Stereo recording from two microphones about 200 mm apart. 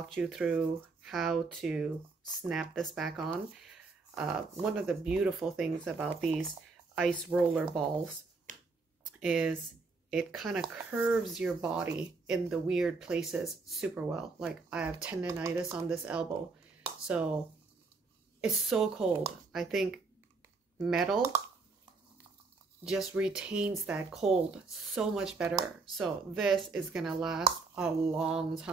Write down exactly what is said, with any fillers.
walked you through how to snap this back on. Uh, one of the beautiful things about these ice roller balls is it kind of curves your body in the weird places super well. Like I have tendonitis on this elbow, so it's so cold. I think metal just retains that cold so much better. So this is gonna last a long time.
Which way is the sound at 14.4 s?
5° right (ahead or behind).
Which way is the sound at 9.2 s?
5° right (ahead or behind).